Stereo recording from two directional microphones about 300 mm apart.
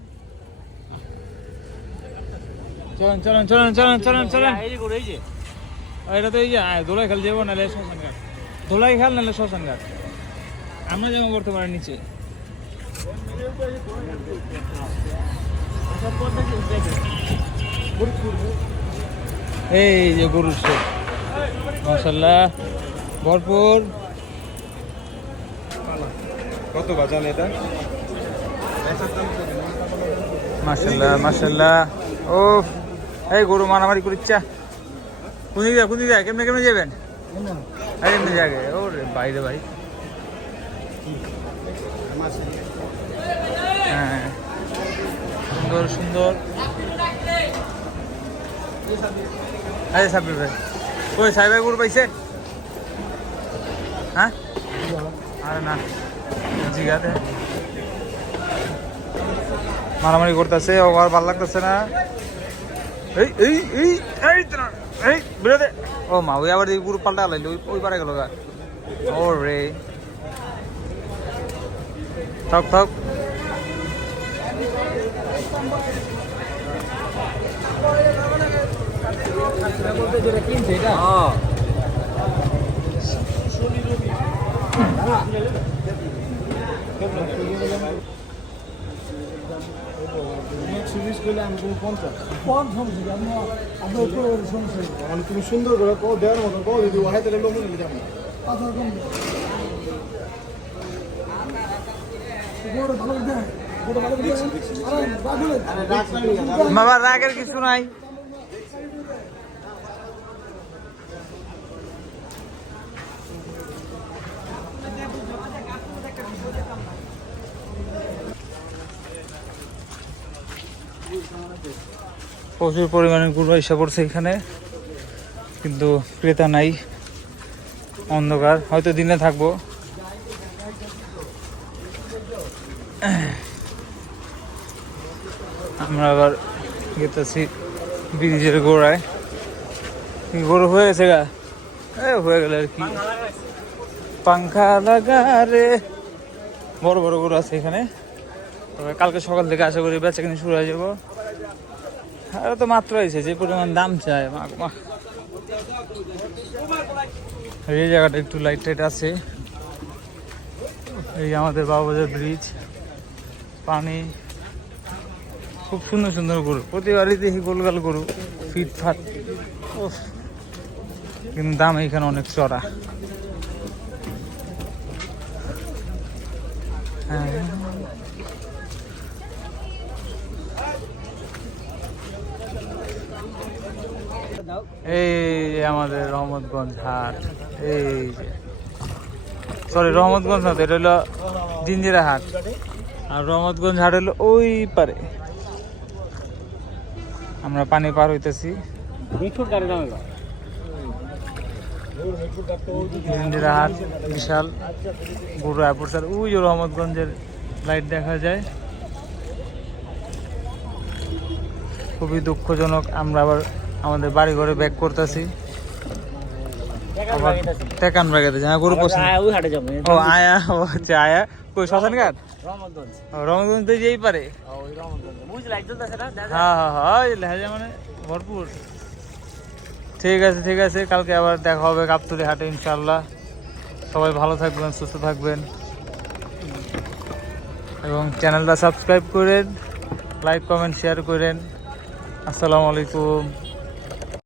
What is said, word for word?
চলেন চলেন চলেন চলেন চলেন চলেন এটা তো এই যে ধোলাই খাল যাবো নাহলে শ্মশান ঘাট, ধোলাই খাল নাহলে শ্মশান ঘাট, আমরা যেমন করতে পারি নিচে। এই যে গরুর শেড মাশাআল্লাহ ভরপুর। কত বাজান এটা? মাশাআল্লাহ মাশাআল্লাহ। ও এই গরু মারামারি করিচ্ছা, কোন দিকে কোন দিকে কেমনে কেমনে যাবেন? এমনি যাবে ও রে বাইরে ভাই। হ্যাঁ সুন্দর সুন্দর। আরে সাবির ভাই ওই সাহেব গরু পাইছে? হ্যাঁ আরে না জিগাতে মারামারি করতেছে, ওভার ভালো লাগতেছে না। এই এই এই এই বেরোতে ও মা ওই আবার গরু পাল্টা লাইলো ওই পারে গেল গা। ও রে থাক থাক। তুমি সুন্দর করে কো দেওয়ার মতো কো যদি হাতে লোক বাবা রাগের কিছু নাই। প্রচুর পরিমাণে গরু এসে পড়ছে এখানে, কিন্তু ক্রেতা নাই, অন্ধকার, হয়তো দিনে থাকবো। আমরা আবার গেতেছি ব্রিজের গোড়ায়। গরু হয়ে গেছে গা, হয়ে গেল আর কি। পাংখা লাগা রে, বড় বড় গরু আছে এখানে। তবে কালকে সকাল থেকে আশা করি বেচা কিনে শুরু হয়ে যাবো। আর তো মাত্র হয়েছে, যে পরিমাণ দাম চায় এই জায়গাটা একটু লাইট টাইট আছে। এই আমাদের বাবুবাজার ব্রিজ, পানি, খুব সুন্দর সুন্দর গরু। প্রতিবারই দেখি গোলগাল গরু, ফিট ফাট, কিন্তু দাম এখানে অনেক চড়া। হ্যাঁ এই আমাদের রহমতগঞ্জ হাট, এই যে সরি রহমতগঞ্জ না, এটা হলো জিঞ্জিরা হাট, আর রহমতগঞ্জ হাট হলো ওই পারে। আমরা পানি পার হইতেছি। জিঞ্জিরা হাট বিশাল গরু পড়ছে। ওই যে রহমতগঞ্জের লাইট দেখা যায়। খুবই দুঃখজনক, আমরা আবার আমাদের বাড়ি ঘরে ব্যাক করতেছি। টেকান বাগাইতেছি, হ্যাঁ গরু পছন্দ। ও আয়া, ও আচ্ছা আয়া কই শ্মশান ঘাট রহমতগঞ্জ, রহমতগঞ্জ তো যেই পারে। হ্যাঁ হ্যাঁ হ্যাঁ লেহাজা মানে ভরপুর। ঠিক আছে ঠিক আছে, কালকে আবার দেখা হবে গাবতলী হাটে ইনশাল্লাহ। সবাই ভালো থাকবেন, সুস্থ থাকবেন, এবং চ্যানেলটা সাবস্ক্রাইব করেন, লাইক কমেন্ট শেয়ার করেন। আসসালামু আলাইকুম।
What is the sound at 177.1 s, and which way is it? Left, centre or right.
Speech, centre.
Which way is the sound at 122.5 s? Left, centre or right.
Centre.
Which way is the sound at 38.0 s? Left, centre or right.
Centre.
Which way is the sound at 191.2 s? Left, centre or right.
Left.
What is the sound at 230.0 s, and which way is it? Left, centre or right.
Speech, centre.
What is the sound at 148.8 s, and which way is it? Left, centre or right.
A man's voice, centre.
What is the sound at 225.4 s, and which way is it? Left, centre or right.
Speech, centre.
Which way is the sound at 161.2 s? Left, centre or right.
Centre.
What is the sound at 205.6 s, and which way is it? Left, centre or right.
Speech, centre.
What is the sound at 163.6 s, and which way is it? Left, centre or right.
A man's voice, centre.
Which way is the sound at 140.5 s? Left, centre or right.
Centre.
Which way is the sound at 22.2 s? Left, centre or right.
Centre.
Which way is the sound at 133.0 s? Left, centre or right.
Centre.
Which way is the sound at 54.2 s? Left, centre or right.
Centre.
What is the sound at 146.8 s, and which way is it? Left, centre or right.
A man's voice, centre.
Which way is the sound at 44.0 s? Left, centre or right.
Centre.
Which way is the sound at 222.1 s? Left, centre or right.
Centre.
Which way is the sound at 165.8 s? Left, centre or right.
Centre.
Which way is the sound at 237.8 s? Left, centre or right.
Centre.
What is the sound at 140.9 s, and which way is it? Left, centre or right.
A man's voice, centre.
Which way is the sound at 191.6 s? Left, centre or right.
Centre.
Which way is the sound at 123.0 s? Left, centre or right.
Centre.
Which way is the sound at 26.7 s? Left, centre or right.
Left.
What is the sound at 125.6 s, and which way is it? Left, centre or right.
Speech, centre.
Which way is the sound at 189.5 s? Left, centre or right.
Centre.